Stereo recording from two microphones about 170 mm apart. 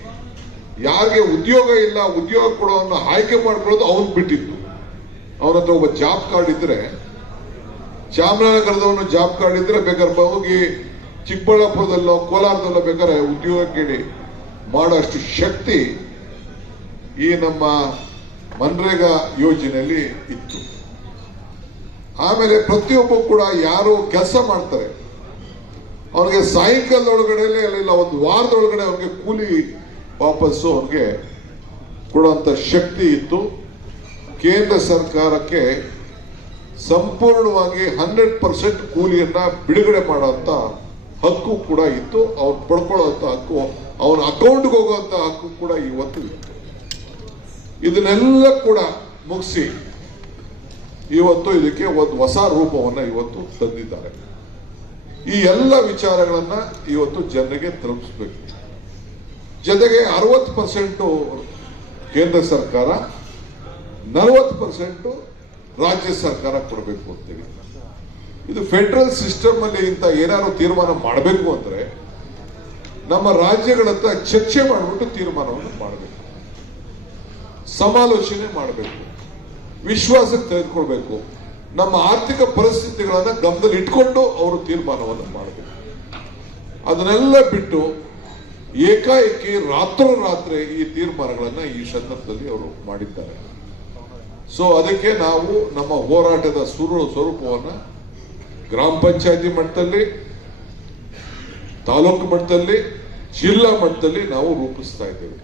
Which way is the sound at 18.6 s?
40° right (ahead or behind).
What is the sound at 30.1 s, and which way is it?
A man's voice, 40° right (ahead or behind).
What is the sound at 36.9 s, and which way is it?
A man's voice, 40° right (ahead or behind).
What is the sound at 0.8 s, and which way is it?
A man's voice, 40° right (ahead or behind).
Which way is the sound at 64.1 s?
40° right (ahead or behind).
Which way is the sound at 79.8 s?
40° right (ahead or behind).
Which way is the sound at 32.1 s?
40° right (ahead or behind).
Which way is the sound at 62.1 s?
40° right (ahead or behind).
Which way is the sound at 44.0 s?
40° right (ahead or behind).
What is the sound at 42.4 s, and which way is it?
Music, 40° right (ahead or behind).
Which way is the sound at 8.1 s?
40° right (ahead or behind).